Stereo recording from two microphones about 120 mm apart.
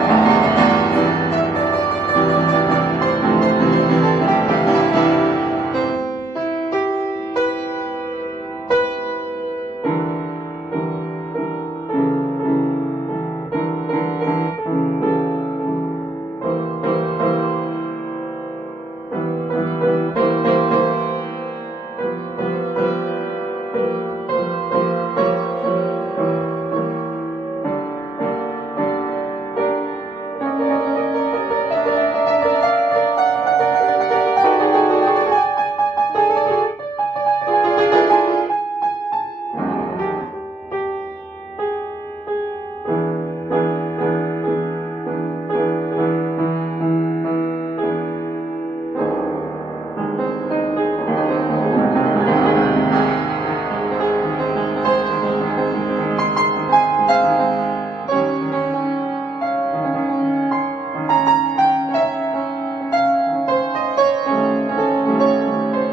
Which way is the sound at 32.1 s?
25° left (ahead or behind).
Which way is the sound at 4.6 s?
30° left (ahead or behind).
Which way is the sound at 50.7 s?
40° left (ahead or behind).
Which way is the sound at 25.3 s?
40° left (ahead or behind).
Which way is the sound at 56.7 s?
Centre (ahead or behind).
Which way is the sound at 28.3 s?
35° left (ahead or behind).